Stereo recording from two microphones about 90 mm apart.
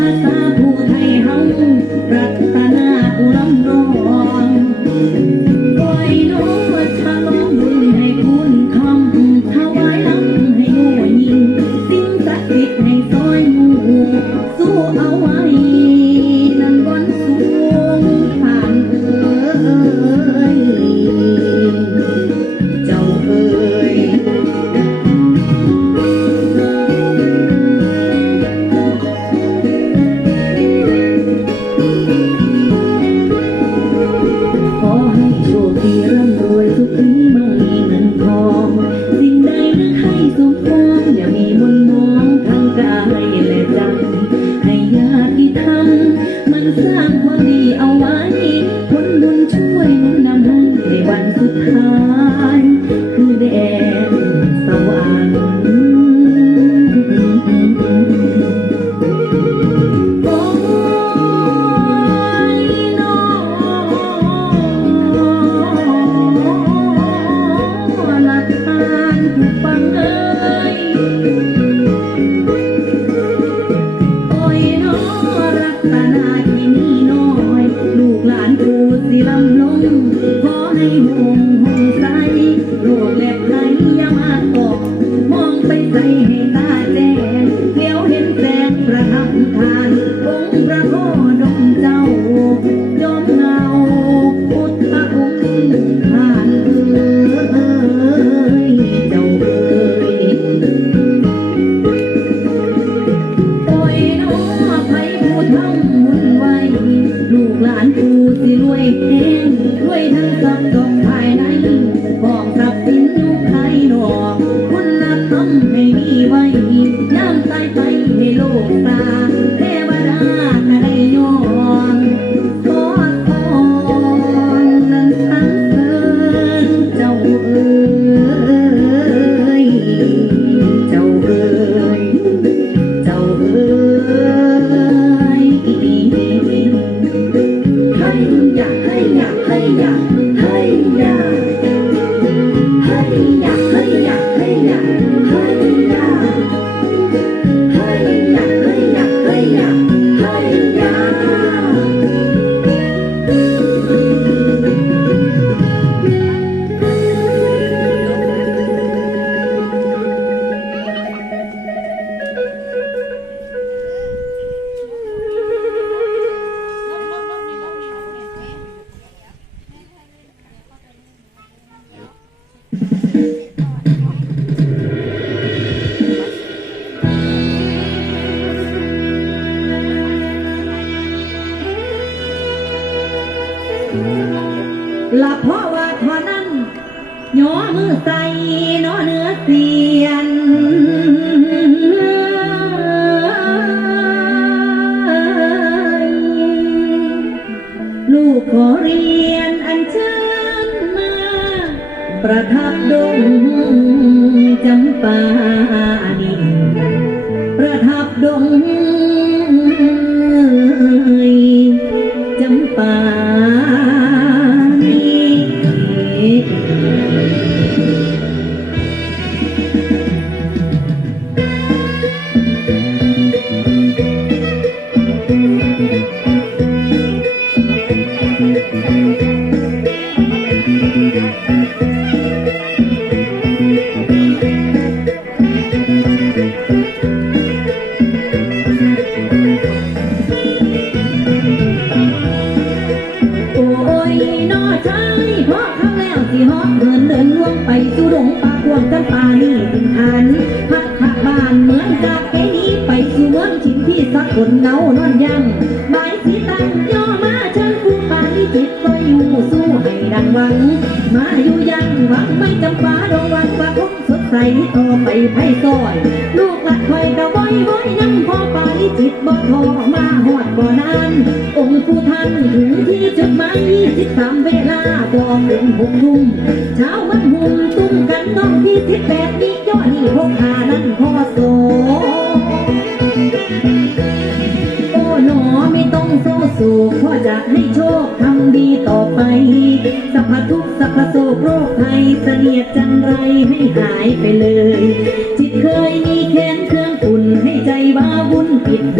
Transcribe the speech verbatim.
สาผู้ไทยเฮารัตนาอุลำนองปล่อยโน้ตฉลองบุญให้คุณคำถวายลำให้โง่ยิงสิ่งศักดิ์สิทธิ์ให้ซอยหมู่สู้เอาไว้นั่นบนสูงผ่านเอ่ยเจ้าเอ่ยขอให้โชคดีร่ำรวยสุขีมั่งมีเงินทองสิ่งใดนึกให้สมปองอย่ามีมนมองทั้งกายและใจให้ญาติธรรมมันสร้างความดีเอาไว้ผลบุญช่วยหนุนนำให้ในวันสุดท้ายคือแดนสวรรค์โอ้ยน้อหลักฐานถูกฟังเอ้ยโอ้ยน้อรัตนาที่นี่น้อยลูกหลานกูสิลำลงขอให้หงหงใสโลกและภัยอย่ามาตกมองไปใส่ให้ตาแจ้งเลี้ยวเห็นแสงประทับทานองค์พระโคดมเจ้าจอมเงาพุทธองค์ผ่านเอ่ยเจ้าเอ่ยโอ้ยน้อไผผู้ทำบุญไว้ลูกหลานกูสิรวยแห้งรวยทั้งทรัพย์สมภายในของทรัพย์สินอยู่ภายนอกคุณละทำให้มีไว้น้ำตายไปให้โลกตาเทวดาก็ได้ย้อนขอพรนั้นสรรเสริญเจ้าเอ่ยเจ้าเอ่ยเจ้าเอ่ยให้อยากให้อยากให้อยากให้อยากให้อยากให้อยากให้อยากให้อยากให้อยากให้อยากให้อยากให้อยากละเพราะว่าเท่านั้นย่อมือใส่น้อเนื้อเสียนลูกขอเรียนอัญเชิญมาประทับดงจำปาดินประทับดงจำปาคนเงานอนยังใบสีตั้งย่อมาเชิญผู้ปาลิจิตก็อยู่สู้ให้ดังหวังมาอยู่ยังหวังไม่จำฟ้าดงวันว่าคงสดใสต่อไปไพ่ซอยลูกหลานคอยกะว้อยว้อยน้ำพอปาลิจิตบ่ทอมาหอดบ่นานองค์ผู้ท่านถึงที่จุดหมายยี่สิบสามเวลาบอกถึงหกทุ่มเช้ามันหุ่มตุ้มกันน้องที่สิบแปดนี้ย่อนี่หกขานั้นพอโซหนอไม่ต้องโซ่โศกพ่อจะให้โชคทำดีต่อไปสัพพทุกข์สัพพโศกโรคภัยเสนียดจันไรให้หายไปเลยจิตเคยมีแค้นเครื่องอุ่นให้ใจว้าวุ่นปิด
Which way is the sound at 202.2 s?
35° right (ahead or behind).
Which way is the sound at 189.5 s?
35° right (ahead or behind).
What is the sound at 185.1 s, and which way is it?
Music, 35° right (ahead or behind).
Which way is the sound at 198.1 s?
35° right (ahead or behind).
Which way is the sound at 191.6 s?
35° right (ahead or behind).